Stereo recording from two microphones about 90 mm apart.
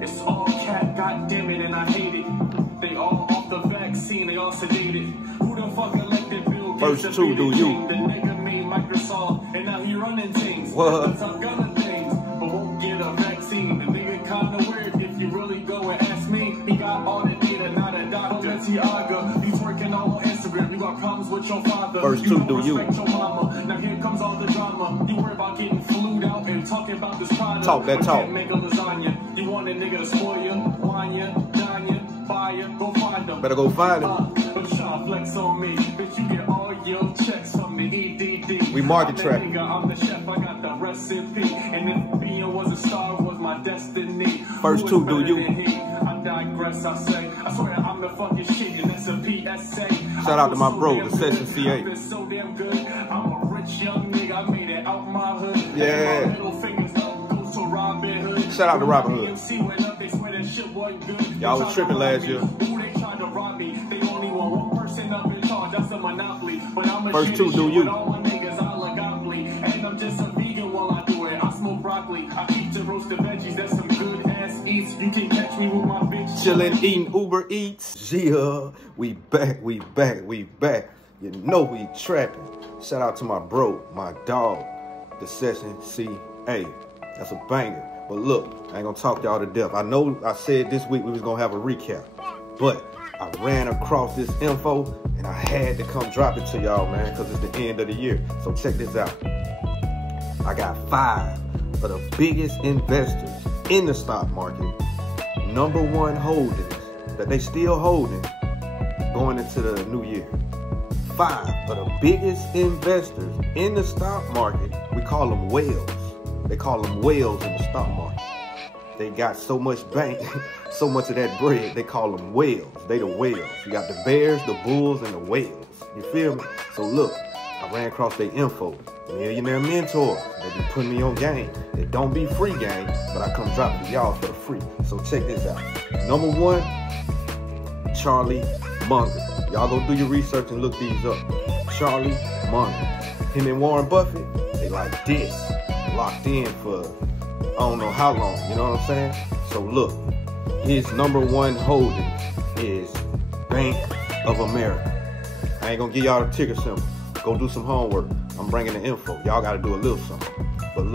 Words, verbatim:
It's all cat, goddamn it, and I hate it. They all off the vaccine, they all sedated. Who the fuck elected Bill Gates? First two, do you? The nigga made Microsoft, and now he running things. What? Cause I'm gunning things, but won't get a vaccine. The nigga kinda weird if you really go and ask me. He got all the data, not a doctor. Tiaga, he's working all on Instagram. You got problems with your father. First two, do you? Your mama. Now here comes all the drama. You worry about getting flued out and talking about this product. Talk that talk. Make a lasagna. You want a nigga to spoil you, wine you, dine you, buy you, go find them. Better go find them. Uh, but try flex on me, bitch. You get all your checks from the E D D. We market track. Nigga, I'm the chef. I got the recipe. And if being was a star was my destiny. First two, do you? I digress. I say. I swear I'm the fucking shit, and that's a P S A. Shout out to my bro, the Session C A. I'm so damn good. I'm a rich young nigga. I made it out my hood. Yeah. My middle fingers up goes to Robin Hood. Shout out to Robin Hood. Y'all was tripping last year. First two, do you? And I'm just a vegan while I do it. I smoke broccoli. I eat the roasted veggies. That's some good ass eats. You can catch me with my bitch. Chillin', eating Uber Eats. Yeah, we back, we back, we back. You know we trapping. Shout out to my bro, my dog, the Session C A. That's a banger. But look, I ain't gonna talk y'all to death. I know I said this week we was gonna have a recap, but I ran across this info and I had to come drop it to y'all, man, because it's the end of the year. So check this out. I got five of the biggest investors in the stock market, number one holdings that they still holding going into the new year. Five of the biggest investors in the stock market, we call them whales. They call them whales in the stock market. They got so much bank, so much of that bread, they call them whales. They the whales. You got the bears, the bulls, and the whales. You feel me? So look, I ran across their info. Millionaire mentors. They be putting me on game. It don't be free game, but I come drop it to y'all for the free. So check this out. Number one, Charlie Munger. Y'all go do your research and look these up. Charlie Munger. Him and Warren Buffett, they like this. Locked in for I don't know how long, you know what I'm saying? So look, his number one holding is Bank of America. I ain't gonna give y'all the ticker symbol. Go do some homework. I'm bringing the info. Y'all gotta do a little something.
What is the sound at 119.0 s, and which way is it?
Speech, 5° left (ahead or behind).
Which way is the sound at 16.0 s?
30° right (ahead or behind).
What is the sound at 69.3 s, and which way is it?
Music, 30° right (ahead or behind).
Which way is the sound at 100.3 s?
Centre (ahead or behind).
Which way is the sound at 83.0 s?
5° left (ahead or behind).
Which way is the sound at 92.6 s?
5° left (ahead or behind).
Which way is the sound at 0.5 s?
30° right (ahead or behind).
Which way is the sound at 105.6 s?
5° left (ahead or behind).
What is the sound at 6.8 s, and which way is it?
Speech, 30° right (ahead or behind).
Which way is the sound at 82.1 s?
10° right (ahead or behind).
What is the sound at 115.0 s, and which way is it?
Speech, 5° left (ahead or behind).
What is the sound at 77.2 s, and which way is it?
Speech, 5° left (ahead or behind).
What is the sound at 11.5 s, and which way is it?
Music, 30° right (ahead or behind).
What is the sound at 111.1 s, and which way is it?
Speech, 5° left (ahead or behind).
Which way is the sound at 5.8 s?
30° right (ahead or behind).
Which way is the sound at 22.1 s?
30° right (ahead or behind).